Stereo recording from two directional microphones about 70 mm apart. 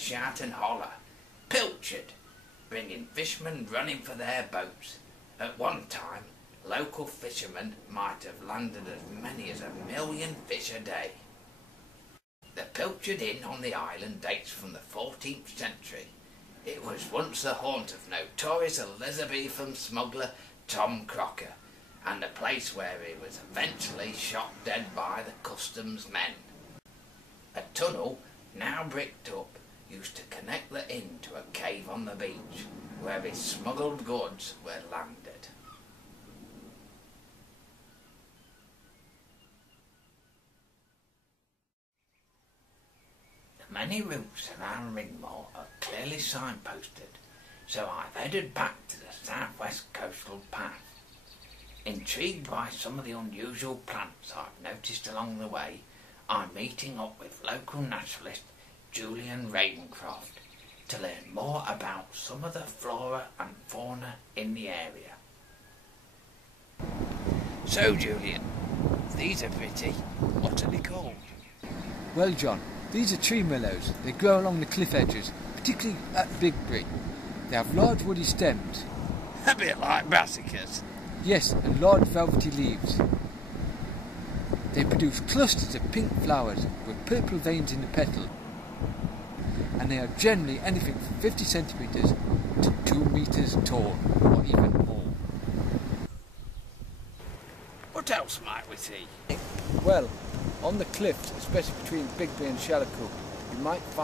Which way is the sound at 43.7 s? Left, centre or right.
Centre.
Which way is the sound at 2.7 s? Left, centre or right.
Centre.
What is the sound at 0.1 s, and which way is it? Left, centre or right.
Speech, centre.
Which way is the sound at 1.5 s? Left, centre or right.
Centre.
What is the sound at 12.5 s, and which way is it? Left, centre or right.
Speech, centre.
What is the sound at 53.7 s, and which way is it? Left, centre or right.
Speech, centre.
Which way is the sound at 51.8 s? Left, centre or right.
Centre.